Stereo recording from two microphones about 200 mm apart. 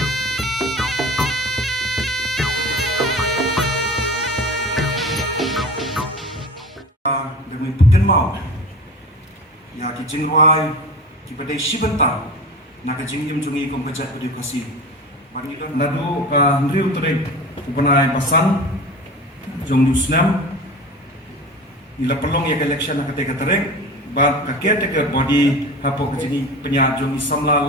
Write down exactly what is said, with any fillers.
Dengan pikan mau, ya kita jengwai kita pada sibentang, nak jengjam jungi kompejat pada kasih. Nadu Andrew Trek upanai pasan, jom dusnam, ila pelong ya election nak ketika terek, bad kakiat ke body apa kejini penyajung Islam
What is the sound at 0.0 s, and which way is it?
Music, centre (ahead or behind).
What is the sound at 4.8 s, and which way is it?
Music, centre (ahead or behind).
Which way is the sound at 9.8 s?
40° left (ahead or behind).